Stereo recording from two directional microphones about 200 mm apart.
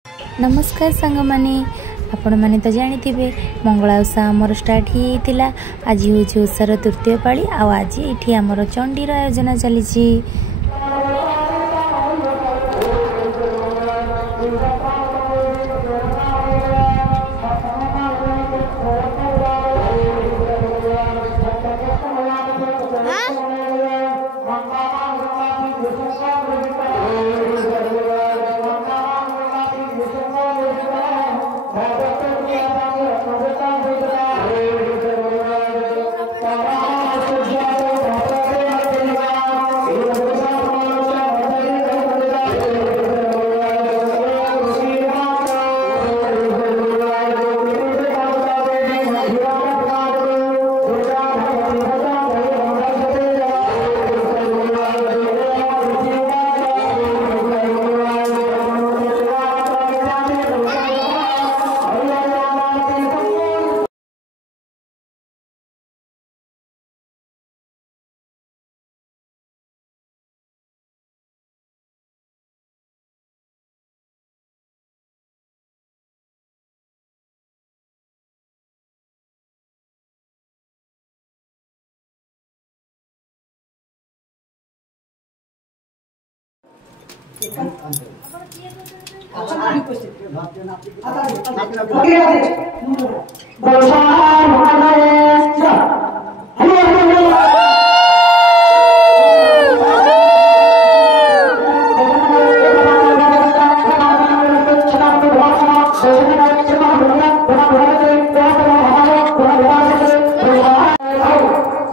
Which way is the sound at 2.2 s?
10° right (ahead or behind).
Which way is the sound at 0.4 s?
20° right (ahead or behind).